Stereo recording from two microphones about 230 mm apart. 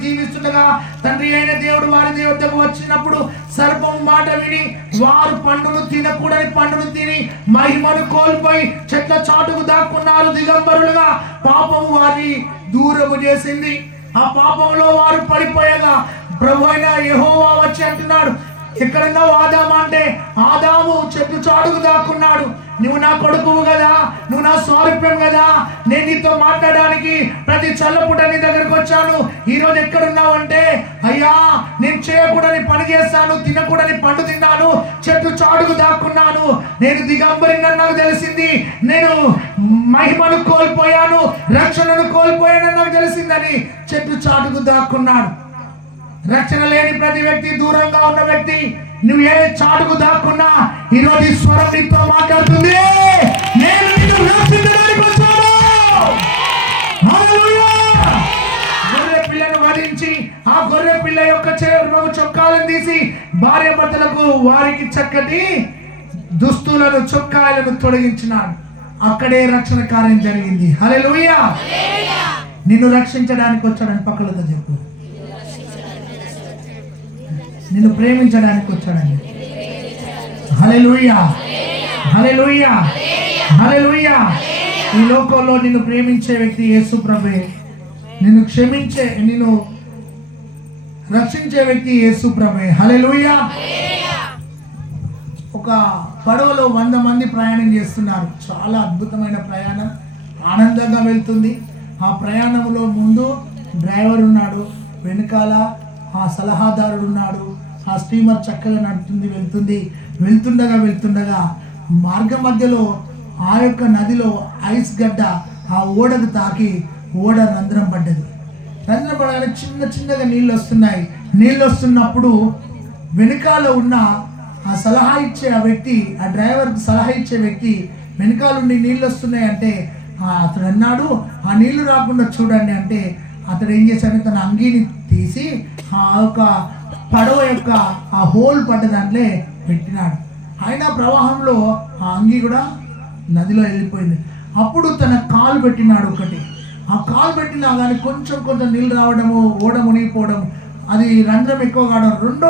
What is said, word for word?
జీవిస్తుండగా తండ్రి అయిన దేవుడు వారి వద్దకు వచ్చినప్పుడు సర్పం మాట విని వారు పండును తినకూడని పండును తిని మహిమను కోల్పోయి చెట్ల చాటుకు దాక్కున్నారు. దిగంబరులుగా పాపము వారిని దూరము చేసింది. ఆ పాపంలో వారు పడిపోయగా ప్రభు అయిన యెహోవా వచ్చి అంటున్నాడు, ఎక్కడన్నా ఆదాము అంటే ఆదాము చెట్టు చాటుకు దాక్కున్నాడు. నువ్వు నా కొడుకువు కదా, నువ్వు నా స్వారూప్యం కదా, నేను నీతో మాట్లాడడానికి ప్రతి చల్లపుట నీ దగ్గరకు వచ్చాను. ఈరోజు ఎక్కడున్నావు అంటే అయ్యా నేను చేయకూడని పని చేస్తాను, తినకూడని పండు తిన్నాను, చెట్టు చాటుకు దాక్కున్నాను, నేను దిగంబరిని నాకు తెలిసింది, నేను మహిమను కోల్పోయాను, రక్షణను కోల్పోయానని నాకు తెలిసిందని చెట్టు చాటుకు దాక్కున్నాడు. రక్షణ లేని ప్రతి వ్యక్తి, దూరంగా ఉన్న వ్యక్తి, నువ్వు ఏ చాటుకు దాక్కున్నా ఈరోజు ఈ స్వరం నీతో మాట్లాడుతుంది, నేను నిన్ను రక్షించడానికి వచ్చాను. హల్లెలూయా. గొర్రె పిల్లను వధించి ఆ గొర్రె పిల్ల యొక్క చెరగు చొక్కాలను తీసి భార్య భర్తలకు వారికి చక్కటి దుస్తులను చొక్కాలను తొలగించినాడు. అక్కడే రక్షణ కార్యం జరిగింది. హల్లెలూయా. నిన్ను రక్షించడానికి వచ్చాడని పక్కలతో చెప్పు. నిన్ను ప్రేమించడానికి వచ్చాడండి. హల్లెలూయా, హల్లెలూయా, హల్లెలూయా. ఈ లోకంలో నిన్ను ప్రేమించే వ్యక్తి యేసు ప్రభువే. నిన్ను క్షమించే, నిన్ను రక్షించే వ్యక్తి యేసు ప్రభువే. హల్లెలూయా. ఒక పడవలో వంద మంది ప్రయాణం చేస్తున్నారు. చాలా అద్భుతమైన ప్రయాణం, ఆనందంగా వెళ్తుంది. ఆ ప్రయాణంలో ముందు డ్రైవర్ ఉన్నాడు, వెనకాల ఆ సలహాదారుడు ఉన్నాడు. ఆ స్టీమర్ చక్కగా నడుతుంది, వెళ్తుంది. వెళ్తుండగా వెళ్తుండగా మార్గ మధ్యలో ఆ యొక్క నదిలో ఐస్ గడ్డ ఆ ఓడకు తాకి ఓడ రంధ్రం పడ్డది. రంధ్రం పడగానే చిన్న చిన్నగా నీళ్ళు వస్తున్నాయి. నీళ్ళు వస్తున్నప్పుడు వెనకాల ఉన్న ఆ సలహా ఇచ్చే ఆ వ్యక్తి, ఆ డ్రైవర్కి సలహా ఇచ్చే వ్యక్తి వెనకాల ఉండి నీళ్ళు వస్తున్నాయి అంటే అతడు అన్నాడు, ఆ నీళ్లు రాకుండా చూడండి అంటే అతడు ఏం చేశాడంటే తన అంగీని తీసి ఆ యొక్క పడవ యొక్క ఆ హోల్ పడ్డ దాంట్లో పెట్టినాడు. ఆయన ప్రవాహంలో ఆ అంగీ కూడా నదిలో వెళ్ళిపోయింది. అప్పుడు తన కాలు పెట్టినాడు ఒకటి. ఆ కాలు పెట్టినా కానీ కొంచెం కొంచెం నీళ్ళు రావడము, ఓడ మునిగిపోవడం, అది రంధ్రం ఎక్కువ కావడం. రెండో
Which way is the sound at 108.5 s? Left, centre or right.
Left.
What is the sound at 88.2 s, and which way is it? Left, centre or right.
Speech, left.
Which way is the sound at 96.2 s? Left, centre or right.
Left.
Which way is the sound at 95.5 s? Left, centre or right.
Left.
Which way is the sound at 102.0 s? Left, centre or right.
Left.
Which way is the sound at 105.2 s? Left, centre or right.
Left.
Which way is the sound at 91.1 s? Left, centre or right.
Left.